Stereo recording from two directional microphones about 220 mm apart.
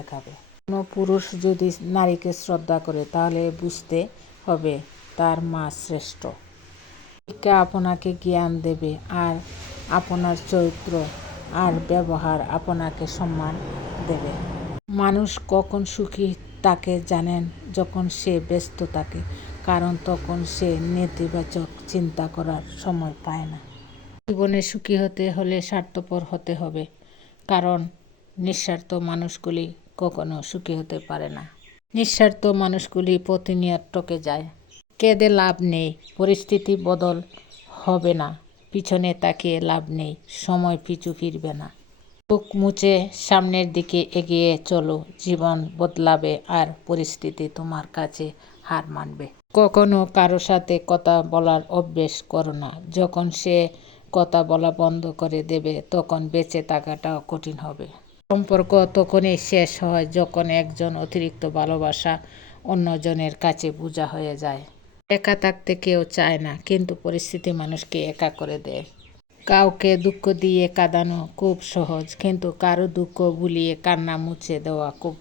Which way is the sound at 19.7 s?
35° left (ahead or behind).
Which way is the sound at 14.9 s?
30° left (ahead or behind).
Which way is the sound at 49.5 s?
45° left (ahead or behind).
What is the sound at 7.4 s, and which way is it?
A woman's voice, 25° left (ahead or behind).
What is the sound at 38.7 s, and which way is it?
Speech, 25° left (ahead or behind).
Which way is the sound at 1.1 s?
15° left (ahead or behind).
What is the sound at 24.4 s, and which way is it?
A woman's voice, 40° left (ahead or behind).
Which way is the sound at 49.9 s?
30° left (ahead or behind).